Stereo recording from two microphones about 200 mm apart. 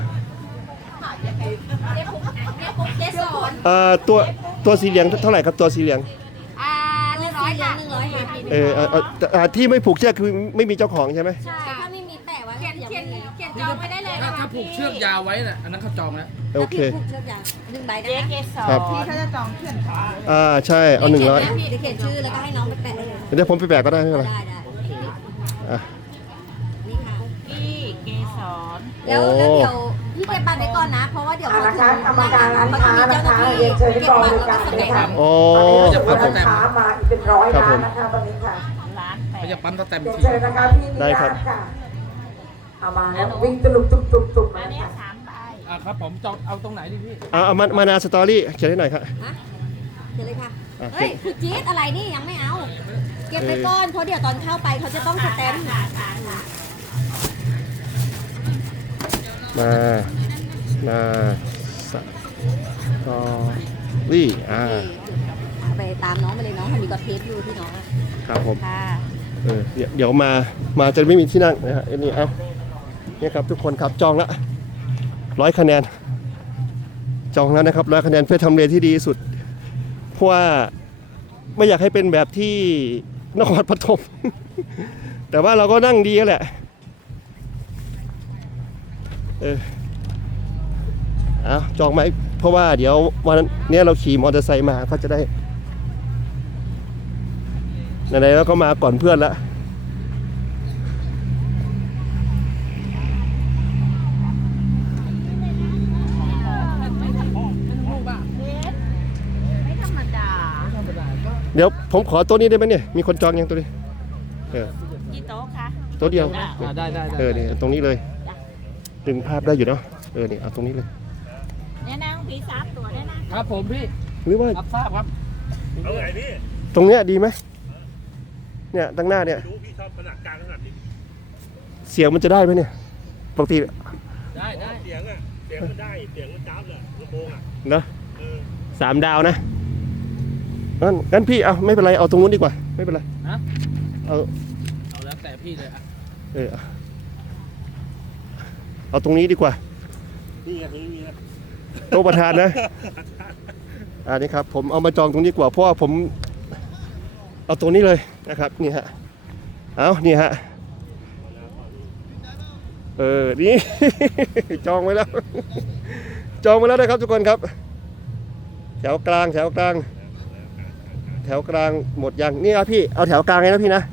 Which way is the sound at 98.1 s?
25° left (ahead or behind).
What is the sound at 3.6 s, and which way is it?
Speech, 30° left (ahead or behind).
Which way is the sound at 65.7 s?
15° left (ahead or behind).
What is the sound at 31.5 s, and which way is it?
Music, 45° right (ahead or behind).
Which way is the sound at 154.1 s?
15° right (ahead or behind).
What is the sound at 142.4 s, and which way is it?
Speech, 40° right (ahead or behind).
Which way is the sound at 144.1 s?
50° right (ahead or behind).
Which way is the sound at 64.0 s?
50° left (ahead or behind).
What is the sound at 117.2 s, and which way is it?
Speech, 50° left (ahead or behind).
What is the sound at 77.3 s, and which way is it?
A man's voice, 45° left (ahead or behind).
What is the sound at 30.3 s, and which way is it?
A woman's voice, 20° left (ahead or behind).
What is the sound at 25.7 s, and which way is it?
A man's voice, 45° left (ahead or behind).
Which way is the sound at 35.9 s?
55° right (ahead or behind).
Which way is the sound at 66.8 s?
20° left (ahead or behind).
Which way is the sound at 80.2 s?
35° left (ahead or behind).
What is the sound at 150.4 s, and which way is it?
Speech, 25° right (ahead or behind).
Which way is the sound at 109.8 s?
55° right (ahead or behind).